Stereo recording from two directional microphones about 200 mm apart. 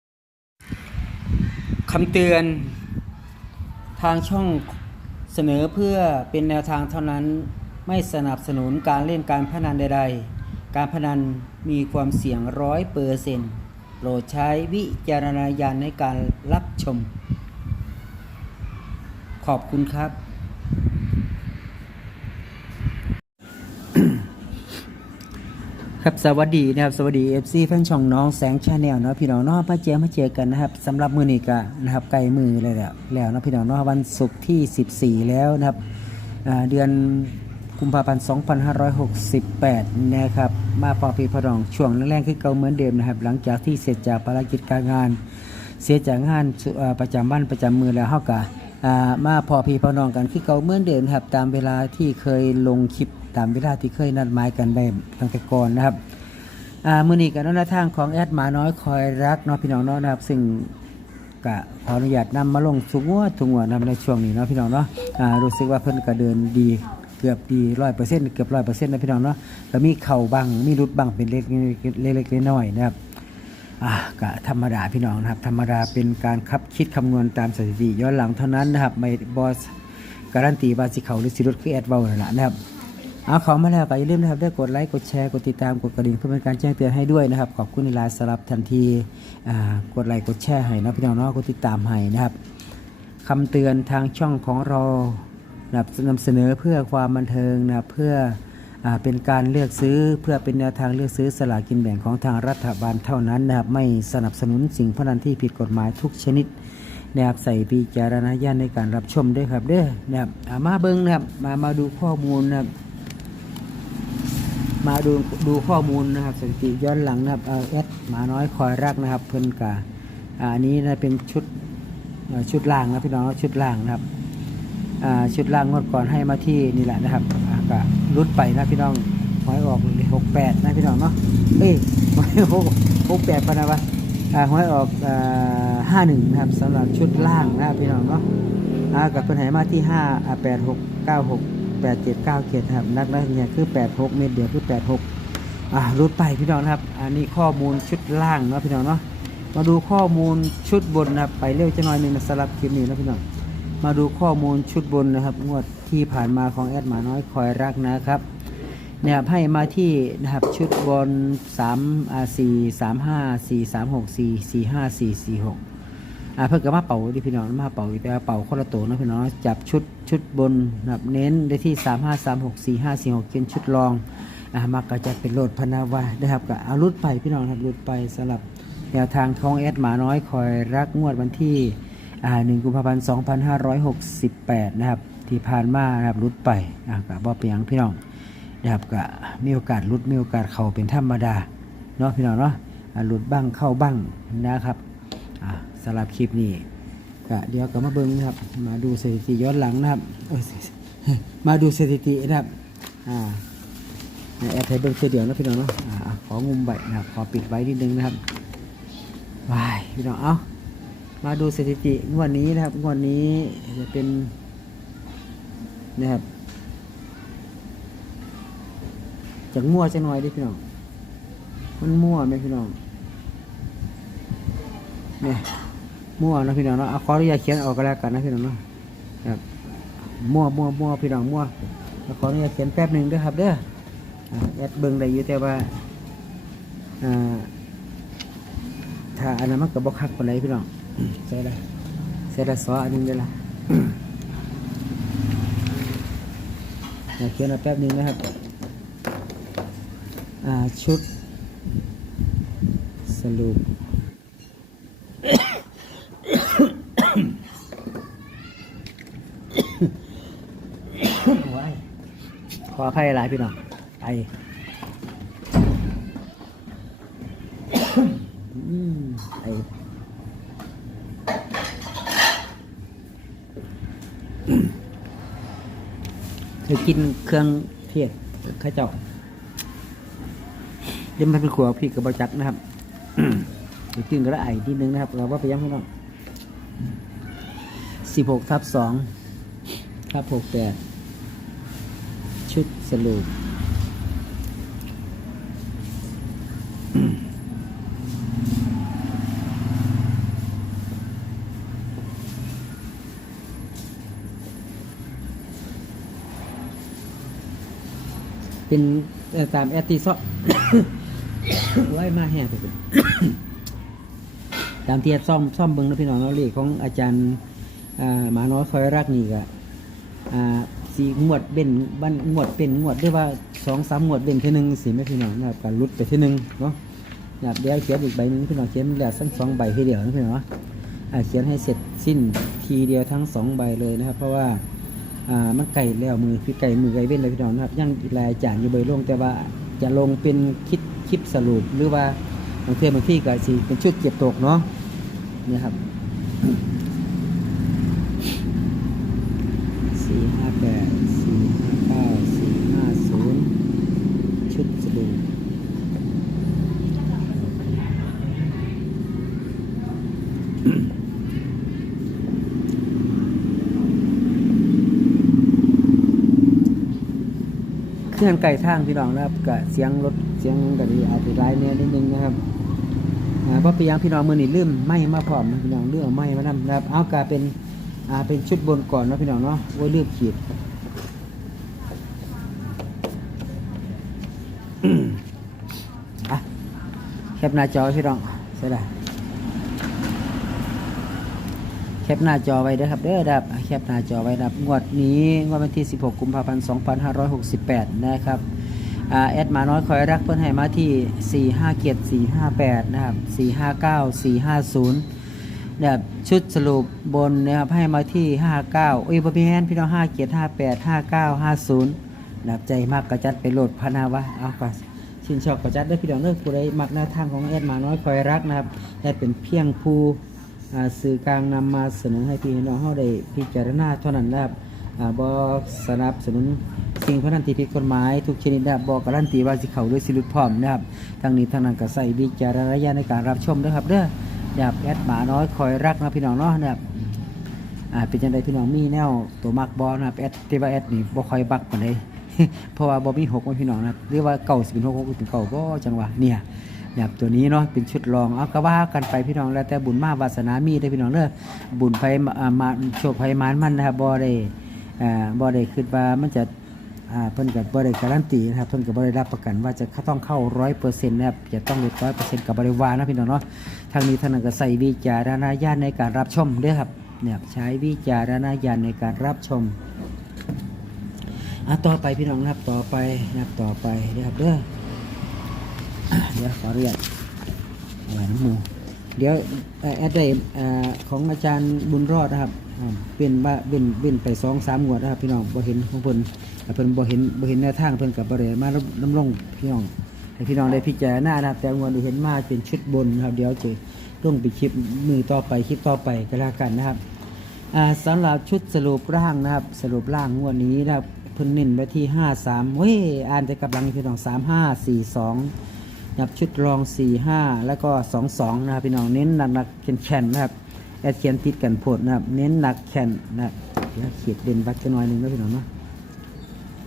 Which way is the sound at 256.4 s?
40° right (ahead or behind).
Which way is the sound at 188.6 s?
Centre (ahead or behind).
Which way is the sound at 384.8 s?
30° right (ahead or behind).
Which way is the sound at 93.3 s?
5° left (ahead or behind).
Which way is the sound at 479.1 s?
25° right (ahead or behind).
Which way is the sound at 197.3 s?
20° right (ahead or behind).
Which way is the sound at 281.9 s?
10° right (ahead or behind).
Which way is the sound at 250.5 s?
25° right (ahead or behind).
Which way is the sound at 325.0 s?
45° right (ahead or behind).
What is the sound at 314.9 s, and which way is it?
Speech, 35° right (ahead or behind).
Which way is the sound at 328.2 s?
20° right (ahead or behind).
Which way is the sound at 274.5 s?
25° right (ahead or behind).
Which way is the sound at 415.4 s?
30° right (ahead or behind).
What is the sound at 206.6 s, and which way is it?
Speech, 5° right (ahead or behind).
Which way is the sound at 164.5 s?
5° right (ahead or behind).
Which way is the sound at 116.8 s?
20° right (ahead or behind).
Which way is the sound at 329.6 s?
20° right (ahead or behind).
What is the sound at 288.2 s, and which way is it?
Speech, 25° right (ahead or behind).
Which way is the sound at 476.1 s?
25° right (ahead or behind).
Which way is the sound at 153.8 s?
10° right (ahead or behind).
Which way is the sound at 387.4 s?
5° right (ahead or behind).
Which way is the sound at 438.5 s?
20° right (ahead or behind).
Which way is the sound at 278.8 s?
30° right (ahead or behind).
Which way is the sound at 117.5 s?
15° right (ahead or behind).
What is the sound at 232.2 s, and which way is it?
Speech, 20° right (ahead or behind).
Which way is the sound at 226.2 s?
Centre (ahead or behind).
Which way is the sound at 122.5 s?
10° right (ahead or behind).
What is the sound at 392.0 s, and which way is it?
Speech, 5° right (ahead or behind).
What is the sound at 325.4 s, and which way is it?
Speech, 25° right (ahead or behind).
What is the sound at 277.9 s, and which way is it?
Speech, 25° right (ahead or behind).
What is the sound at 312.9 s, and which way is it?
Cough, 15° right (ahead or behind).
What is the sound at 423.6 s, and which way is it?
Speech, 30° right (ahead or behind).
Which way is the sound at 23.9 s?
10° right (ahead or behind).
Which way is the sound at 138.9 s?
15° right (ahead or behind).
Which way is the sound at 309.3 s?
25° right (ahead or behind).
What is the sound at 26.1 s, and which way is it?
Speech, 5° right (ahead or behind).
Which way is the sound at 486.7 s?
40° right (ahead or behind).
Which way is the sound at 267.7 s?
35° right (ahead or behind).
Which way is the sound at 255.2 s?
30° right (ahead or behind).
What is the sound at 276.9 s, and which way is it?
Speech, 5° right (ahead or behind).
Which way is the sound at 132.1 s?
15° right (ahead or behind).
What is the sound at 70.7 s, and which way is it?
Speech, 10° left (ahead or behind).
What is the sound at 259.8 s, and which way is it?
Throat clearing, 35° right (ahead or behind).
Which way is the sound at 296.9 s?
35° right (ahead or behind).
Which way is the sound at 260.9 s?
30° right (ahead or behind).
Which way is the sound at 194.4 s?
5° right (ahead or behind).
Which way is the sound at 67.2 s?
10° left (ahead or behind).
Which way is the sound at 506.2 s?
30° right (ahead or behind).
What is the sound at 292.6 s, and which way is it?
Speech, 40° right (ahead or behind).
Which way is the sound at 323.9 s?
25° right (ahead or behind).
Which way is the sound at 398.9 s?
Centre (ahead or behind).